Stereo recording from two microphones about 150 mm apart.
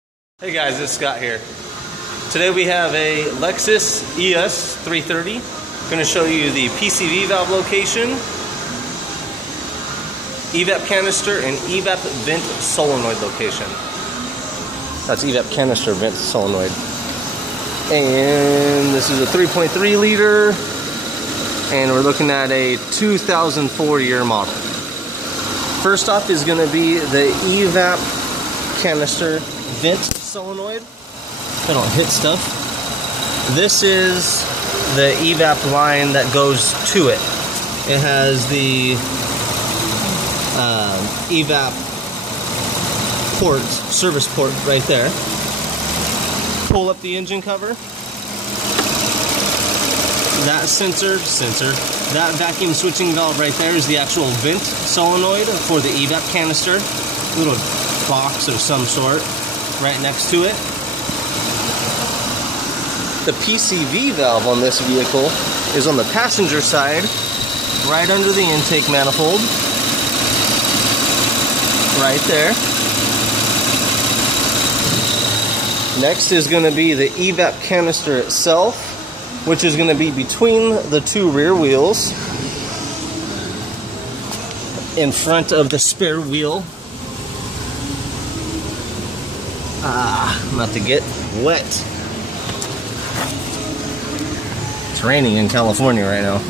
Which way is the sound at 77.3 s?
10° right (ahead or behind).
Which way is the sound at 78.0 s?
20° right (ahead or behind).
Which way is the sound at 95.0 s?
20° left (ahead or behind).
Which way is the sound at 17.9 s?
20° right (ahead or behind).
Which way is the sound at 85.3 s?
40° right (ahead or behind).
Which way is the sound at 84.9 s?
30° right (ahead or behind).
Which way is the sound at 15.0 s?
30° right (ahead or behind).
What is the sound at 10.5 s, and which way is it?
Speech, 5° left (ahead or behind).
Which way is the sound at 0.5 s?
Centre (ahead or behind).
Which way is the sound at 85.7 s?
20° right (ahead or behind).